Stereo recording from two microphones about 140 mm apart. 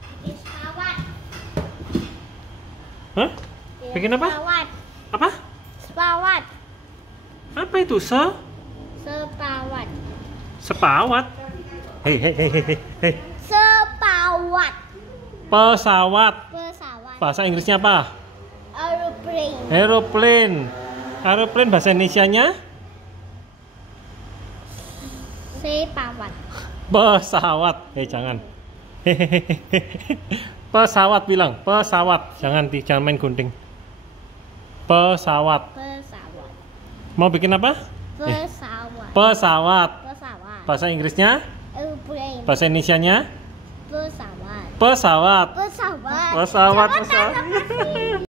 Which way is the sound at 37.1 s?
60° right (ahead or behind).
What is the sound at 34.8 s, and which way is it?
A man's voice, 45° right (ahead or behind).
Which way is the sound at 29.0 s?
65° right (ahead or behind).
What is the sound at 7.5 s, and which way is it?
Speech, centre (ahead or behind).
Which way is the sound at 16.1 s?
45° right (ahead or behind).